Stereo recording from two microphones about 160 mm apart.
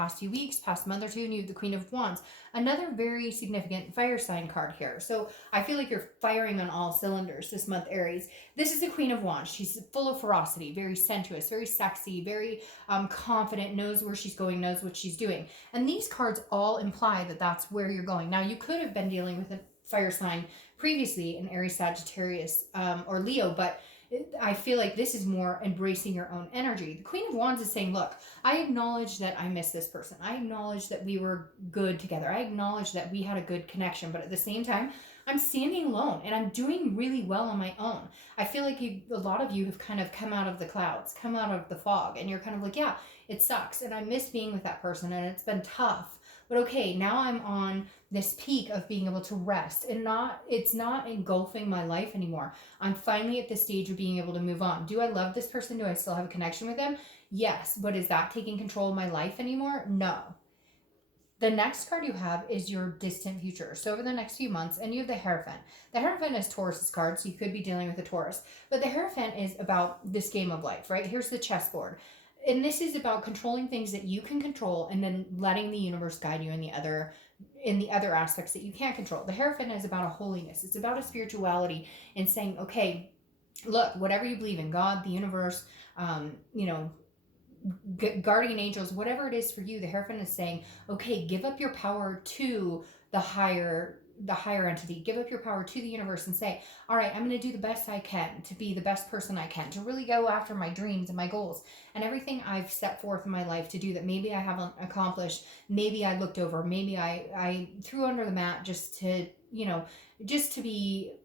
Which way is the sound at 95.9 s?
40° left (ahead or behind).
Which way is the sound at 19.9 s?
45° left (ahead or behind).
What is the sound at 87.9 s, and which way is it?
A woman's voice, 40° left (ahead or behind).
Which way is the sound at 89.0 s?
40° left (ahead or behind).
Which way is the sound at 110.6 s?
40° left (ahead or behind).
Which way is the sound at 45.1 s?
45° left (ahead or behind).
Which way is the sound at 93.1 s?
40° left (ahead or behind).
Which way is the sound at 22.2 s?
40° left (ahead or behind).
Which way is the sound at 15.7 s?
25° left (ahead or behind).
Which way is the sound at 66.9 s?
35° left (ahead or behind).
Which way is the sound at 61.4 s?
30° left (ahead or behind).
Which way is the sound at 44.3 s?
45° left (ahead or behind).